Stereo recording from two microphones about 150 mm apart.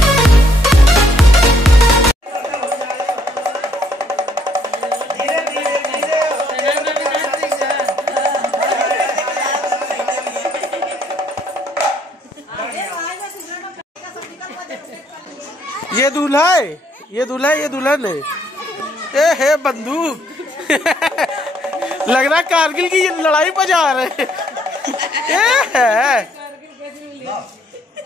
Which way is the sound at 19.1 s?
Centre (ahead or behind).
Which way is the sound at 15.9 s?
20° left (ahead or behind).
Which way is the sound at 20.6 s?
5° right (ahead or behind).